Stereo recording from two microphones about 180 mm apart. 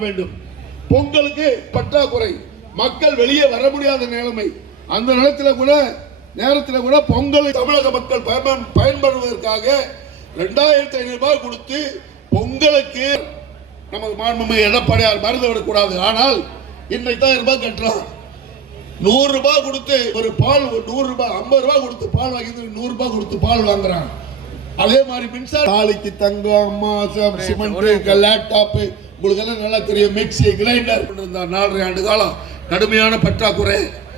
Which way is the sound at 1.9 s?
50° right (ahead or behind).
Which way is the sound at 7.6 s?
30° right (ahead or behind).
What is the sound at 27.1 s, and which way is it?
A man's voice, 45° left (ahead or behind).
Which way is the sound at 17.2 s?
55° left (ahead or behind).